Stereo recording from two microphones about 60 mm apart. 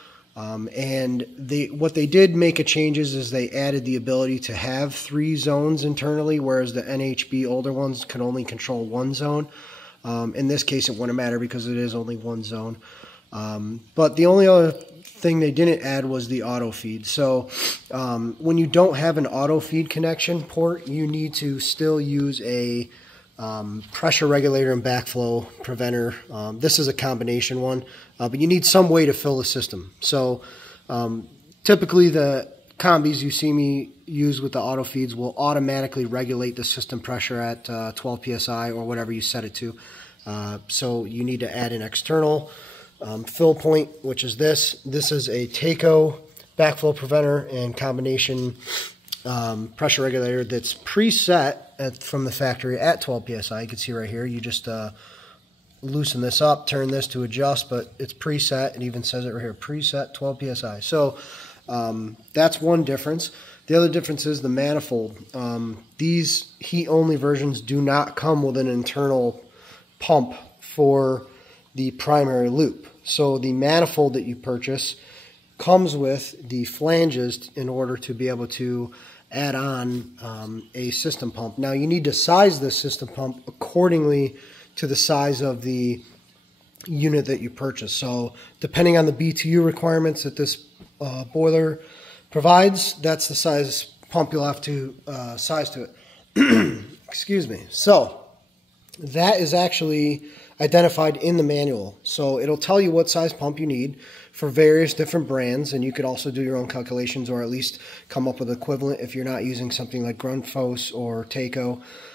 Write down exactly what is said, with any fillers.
Um, and they, what they did make a changes is they added the ability to have three zones internally, whereas the N H B older ones can only control one zone. Um, in this case, it wouldn't matter because it is only one zone. Um, but the only other thing they didn't add was the auto feed. So um, when you don't have an auto feed connection port, you need to still use a um, pressure regulator and backflow preventer. Um, this is a combination one, uh, but you need some way to fill the system. So um, typically the combis you see me use with the auto feeds will automatically regulate the system pressure at uh, twelve P S I or whatever you set it to. Uh, so you need to add an external um, fill point, which is this. This is a Taco backflow preventer and combination um, pressure regulator that's preset at, from the factory at twelve P S I. You can see right here. You just uh, loosen this up, turn this to adjust, but it's preset. It even says it right here, preset twelve P S I. So um, that's one difference. The other difference is the manifold. Um, these heat-only versions do not come with an internal pump for the primary loop. So the manifold that you purchase comes with the flanges in order to be able to add on um, a system pump. Now you need to size this system pump accordingly to the size of the unit that you purchase. So depending on the B T U requirements that this uh, boiler provides, that's the size pump you'll have to uh, size to it. Excuse me. So that is actually identified in the manual. So it'll tell you what size pump you need for various different brands, and you could also do your own calculations or at least come up with equivalent if you're not using something like Grundfos or Taco.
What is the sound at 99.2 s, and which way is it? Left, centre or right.
A man's voice, left.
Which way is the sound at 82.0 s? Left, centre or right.
Left.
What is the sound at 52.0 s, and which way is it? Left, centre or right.
Speech, left.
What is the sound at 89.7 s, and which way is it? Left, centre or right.
A man's voice, left.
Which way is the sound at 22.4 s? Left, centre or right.
Centre.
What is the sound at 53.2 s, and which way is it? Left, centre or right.
Speech, centre.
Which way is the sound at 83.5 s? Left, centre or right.
Left.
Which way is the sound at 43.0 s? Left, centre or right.
Left.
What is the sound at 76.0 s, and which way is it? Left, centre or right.
Speech, left.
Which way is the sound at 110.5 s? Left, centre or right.
Centre.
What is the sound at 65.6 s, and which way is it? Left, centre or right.
Speech, centre.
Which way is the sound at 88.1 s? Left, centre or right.
Left.